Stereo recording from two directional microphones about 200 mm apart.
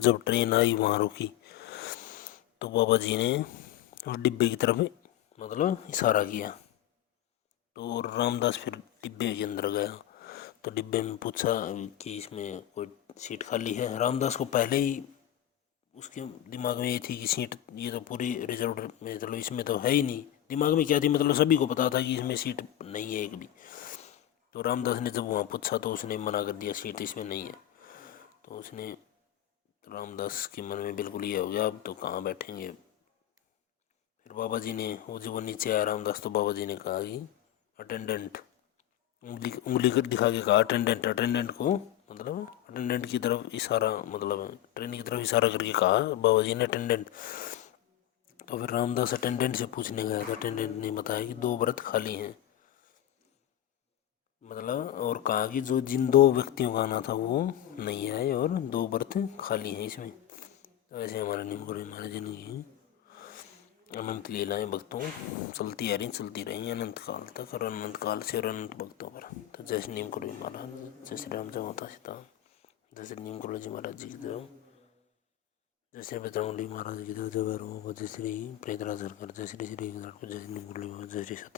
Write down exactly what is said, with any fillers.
जब ट्रेन आई वहाँ रुकी तो बाबा जी ने उस डिब्बे की तरफ मतलब इशारा किया। तो रामदास फिर डिब्बे के अंदर गया तो डिब्बे में पूछा कि इसमें कोई सीट खाली है। रामदास को पहले ही उसके दिमाग में ये थी कि सीट ये तो पूरी रिजर्व में, मतलब इसमें तो है ही नहीं। दिमाग में क्या थी, मतलब सभी को पता था कि इसमें सीट नहीं है एक भी। तो रामदास ने जब वहाँ पूछा तो उसने मना कर दिया, सीट इसमें नहीं है। तो उसने रामदास के मन में बिल्कुल ये हो गया, अब तो कहाँ बैठेंगे। फिर बाबा जी ने वो जब वो नीचे आया रामदास तो बाबा जी ने कहा कि अटेंडेंट, उंगली उंगली दिखा के कहा अटेंडेंट। अटेंडेंट को मतलब अटेंडेंट की तरफ इशारा, मतलब ट्रेन की तरफ इशारा करके कहा बाबा जी ने अटेंडेंट। तो फिर रामदास अटेंडेंट से पूछने गया तो अटेंडेंट ने बताया कि दो बर्थ खाली हैं, मतलब और कहा कि जो जिन दो व्यक्तियों का आना था वो नहीं है और दो बर्थ खाली हैं इसमें। तो ऐसे हमारे नियम गुरु महाराज जी की अनंत लीलाएं भक्तों चलती आ रही चलती रही अनंत काल तक और अनंत काल से और अनंत भक्तों पर। तो जय श्री नीम गुरु महाराज, जय श्री राम, जय माता सीता, जय श्री नीम गुरु जी महाराज जी की जय, जय श्री बजरंगबली महाराज की जय, जय भैरव, जय श्री प्रेतराज सरकार, जय श्री श्री जय श्री नीम गुरु, जय श्री सत्य।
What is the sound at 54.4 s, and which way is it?
Mantra, 45° left (ahead or behind).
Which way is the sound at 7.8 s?
55° left (ahead or behind).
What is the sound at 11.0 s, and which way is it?
Speech, 40° left (ahead or behind).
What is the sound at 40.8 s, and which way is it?
Speech, 55° left (ahead or behind).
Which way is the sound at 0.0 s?
60° left (ahead or behind).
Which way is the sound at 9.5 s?
50° left (ahead or behind).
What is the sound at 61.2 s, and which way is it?
Speech, 45° left (ahead or behind).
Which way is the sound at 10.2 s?
50° left (ahead or behind).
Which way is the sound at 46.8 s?
50° left (ahead or behind).